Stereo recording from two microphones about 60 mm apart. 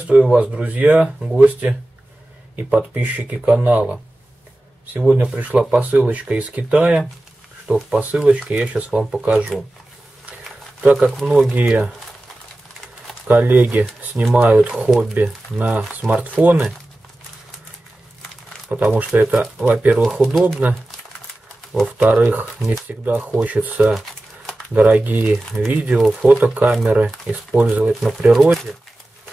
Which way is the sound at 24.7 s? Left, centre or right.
Right.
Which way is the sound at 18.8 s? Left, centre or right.
Right.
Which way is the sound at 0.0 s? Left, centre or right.
Right.